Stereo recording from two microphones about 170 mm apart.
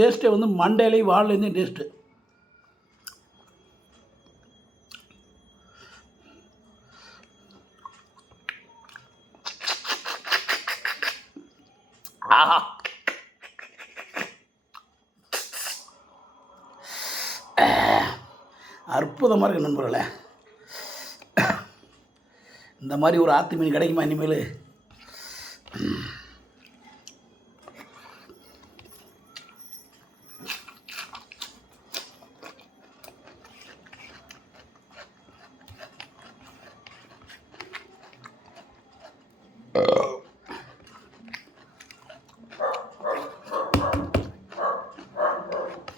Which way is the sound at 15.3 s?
Centre (ahead or behind).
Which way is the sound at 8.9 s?
Centre (ahead or behind).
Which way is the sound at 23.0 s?
Centre (ahead or behind).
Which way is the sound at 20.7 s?
Centre (ahead or behind).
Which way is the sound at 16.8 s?
Centre (ahead or behind).